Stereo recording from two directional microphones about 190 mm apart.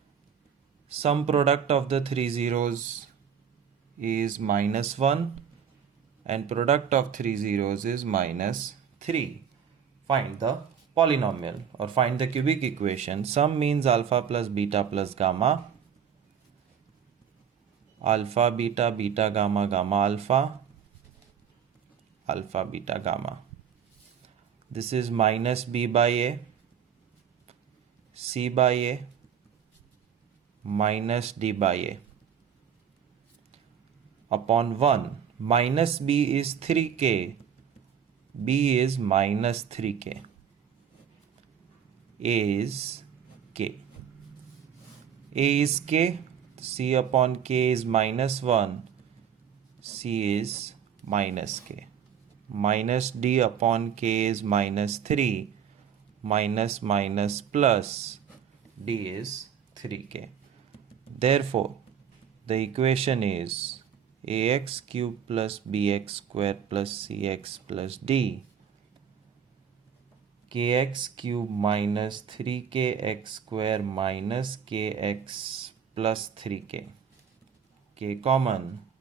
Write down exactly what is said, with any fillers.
Sum product of the three zeros is minus one and product of three zeros is minus three. Find the polynomial or find the cubic equation. Sum means alpha plus beta plus gamma. Alpha, beta, beta, gamma, gamma, alpha. Alpha, beta, gamma. This is minus b by a, c by a, minus d by a. Upon one, minus b is three k, b is minus three k, a is k. A is k, c upon k is minus one, c is minus k. Minus d upon k is minus three, minus minus plus d is three k. Therefore, the equation is ax cube plus bx square plus cx plus d, kx cube minus three k x square minus kx plus three k, k common,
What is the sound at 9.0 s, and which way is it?
Speech, 35° right (ahead or behind).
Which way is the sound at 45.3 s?
35° right (ahead or behind).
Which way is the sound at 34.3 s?
35° right (ahead or behind).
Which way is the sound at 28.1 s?
35° right (ahead or behind).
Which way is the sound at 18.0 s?
35° right (ahead or behind).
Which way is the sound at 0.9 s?
30° right (ahead or behind).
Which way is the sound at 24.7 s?
30° right (ahead or behind).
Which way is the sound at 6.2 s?
35° right (ahead or behind).